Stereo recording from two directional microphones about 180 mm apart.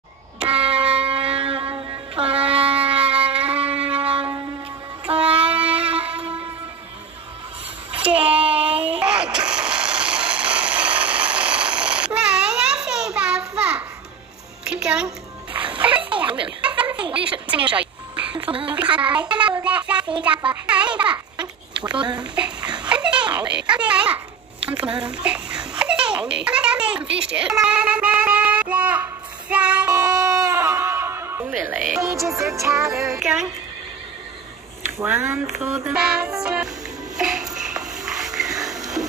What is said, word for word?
Keep going. Singing show. I'm finished yet. Really? Pages are tattered. Going. One for the master.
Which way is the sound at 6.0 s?
30° right (ahead or behind).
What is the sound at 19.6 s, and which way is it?
Music, 5° right (ahead or behind).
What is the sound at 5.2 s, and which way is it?
Music, 5° right (ahead or behind).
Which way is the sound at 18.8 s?
5° right (ahead or behind).